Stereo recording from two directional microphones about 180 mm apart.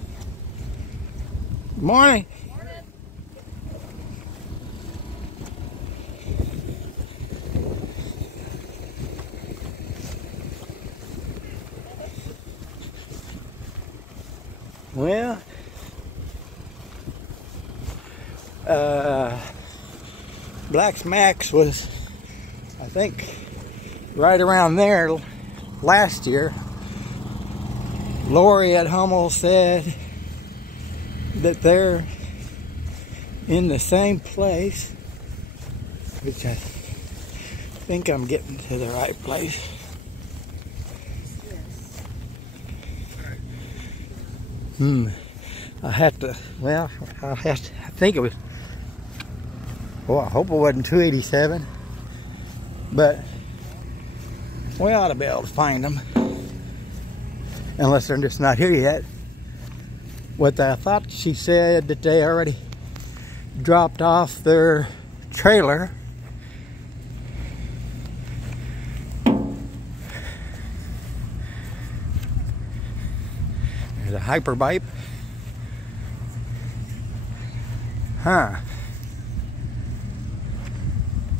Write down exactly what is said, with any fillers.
Morning. Morning. Well, uh, Black Smacks was, I think, right around there last year. Lori at Hummel said that they're in the same place, which I think I'm getting to the right place. Hmm. I had to, well, I have to, I think it was, well, I hope it wasn't two eighty-seven, but we ought to be able to find them, unless they're just not here yet. What I thought she said that they already dropped off their trailer. There's a Hyperbipe. Huh.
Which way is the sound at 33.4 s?
35° left (ahead or behind).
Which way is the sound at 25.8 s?
15° left (ahead or behind).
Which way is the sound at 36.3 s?
50° left (ahead or behind).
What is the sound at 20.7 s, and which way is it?
Speech, 40° left (ahead or behind).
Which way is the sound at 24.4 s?
15° left (ahead or behind).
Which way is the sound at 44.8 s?
30° left (ahead or behind).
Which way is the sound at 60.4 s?
25° left (ahead or behind).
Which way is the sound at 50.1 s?
15° left (ahead or behind).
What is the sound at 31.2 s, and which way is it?
Vehicle, 60° left (ahead or behind).